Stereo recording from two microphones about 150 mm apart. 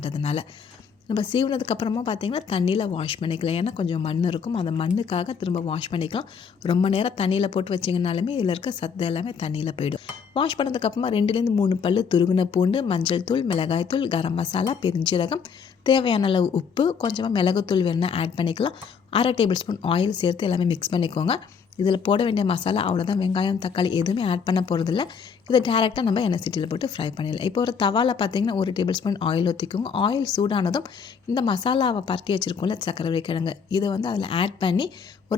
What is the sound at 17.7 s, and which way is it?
Speech, 35° left (ahead or behind).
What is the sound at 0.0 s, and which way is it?
Speech, 35° left (ahead or behind).